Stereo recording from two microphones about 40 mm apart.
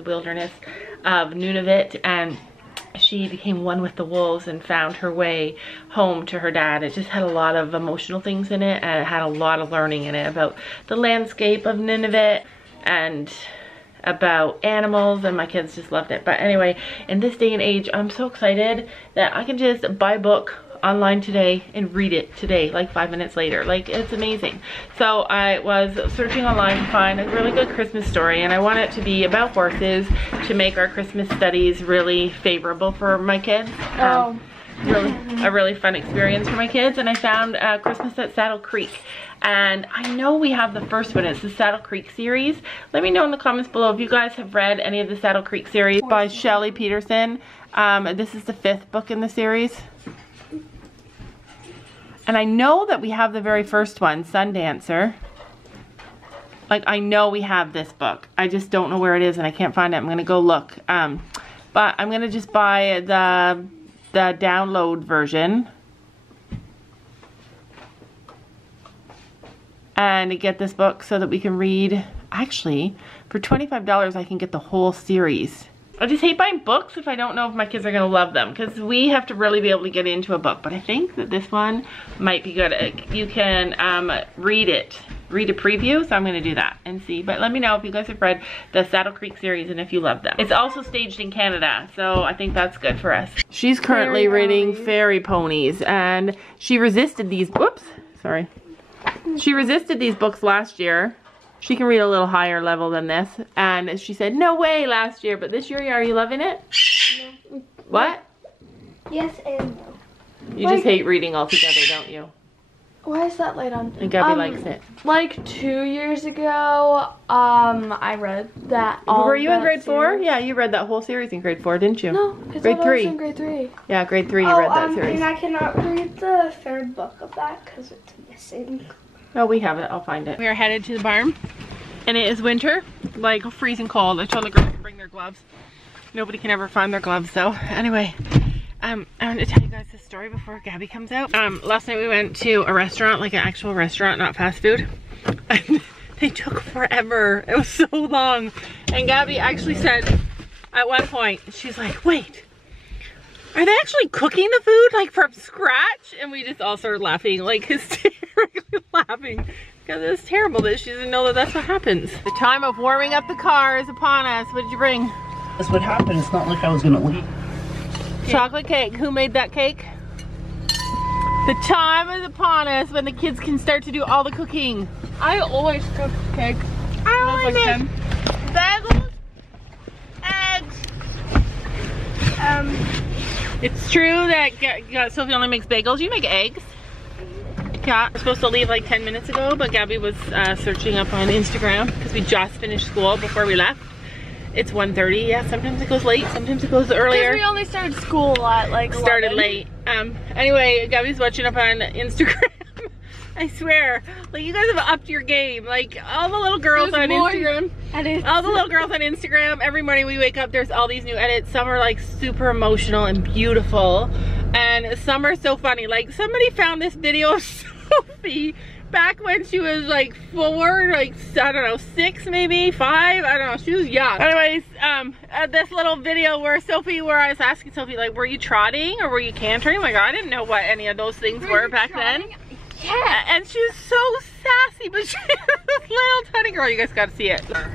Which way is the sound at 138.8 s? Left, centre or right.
Centre.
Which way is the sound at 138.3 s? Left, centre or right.
Centre.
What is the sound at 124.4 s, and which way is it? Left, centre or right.
Speech, centre.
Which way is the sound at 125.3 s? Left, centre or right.
Centre.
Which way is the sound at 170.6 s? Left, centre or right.
Centre.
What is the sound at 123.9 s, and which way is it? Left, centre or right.
A woman's voice, left.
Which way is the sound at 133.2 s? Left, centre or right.
Centre.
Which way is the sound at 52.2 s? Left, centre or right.
Centre.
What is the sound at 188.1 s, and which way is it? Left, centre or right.
Speech, centre.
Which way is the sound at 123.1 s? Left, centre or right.
Centre.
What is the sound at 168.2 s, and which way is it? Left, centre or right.
A woman's voice, left.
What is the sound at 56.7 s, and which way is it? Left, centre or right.
Speech, centre.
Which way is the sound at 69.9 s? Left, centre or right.
Centre.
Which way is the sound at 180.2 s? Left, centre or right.
Left.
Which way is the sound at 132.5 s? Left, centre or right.
Left.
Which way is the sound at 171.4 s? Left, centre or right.
Centre.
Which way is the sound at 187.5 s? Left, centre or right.
Centre.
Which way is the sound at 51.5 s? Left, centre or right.
Left.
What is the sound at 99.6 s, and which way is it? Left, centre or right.
A woman's voice, centre.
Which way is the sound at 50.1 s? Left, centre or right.
Left.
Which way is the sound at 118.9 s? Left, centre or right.
Centre.